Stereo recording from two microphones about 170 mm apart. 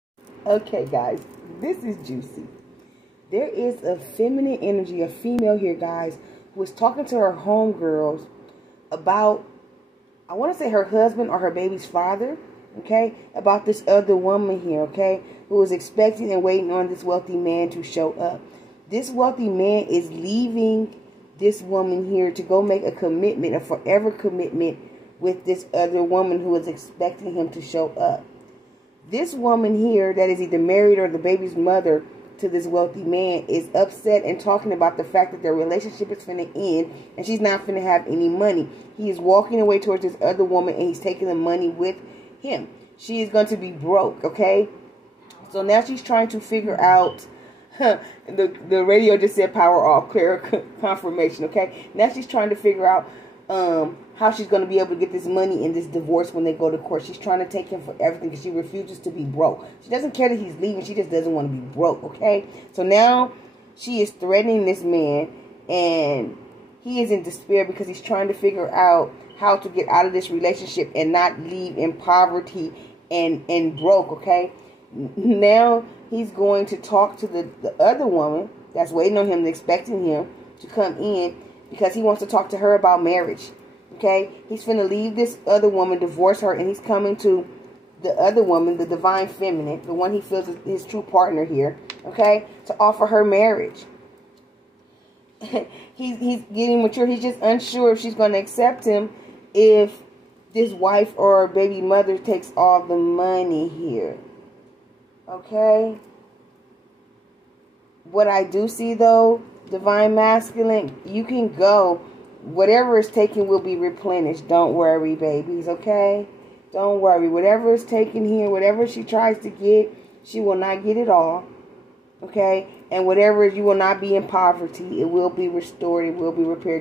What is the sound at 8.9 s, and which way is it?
A woman's voice, 25° left (ahead or behind).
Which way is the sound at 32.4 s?
25° left (ahead or behind).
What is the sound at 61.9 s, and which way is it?
Speech, 20° left (ahead or behind).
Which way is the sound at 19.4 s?
25° left (ahead or behind).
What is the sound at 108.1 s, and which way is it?
Speech, 25° left (ahead or behind).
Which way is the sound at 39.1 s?
20° left (ahead or behind).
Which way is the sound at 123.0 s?
25° left (ahead or behind).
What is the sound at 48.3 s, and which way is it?
Speech, 35° left (ahead or behind).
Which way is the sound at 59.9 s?
30° left (ahead or behind).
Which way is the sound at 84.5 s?
25° left (ahead or behind).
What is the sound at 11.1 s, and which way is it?
A woman's voice, 30° left (ahead or behind).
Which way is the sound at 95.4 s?
30° left (ahead or behind).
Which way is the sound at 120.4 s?
20° left (ahead or behind).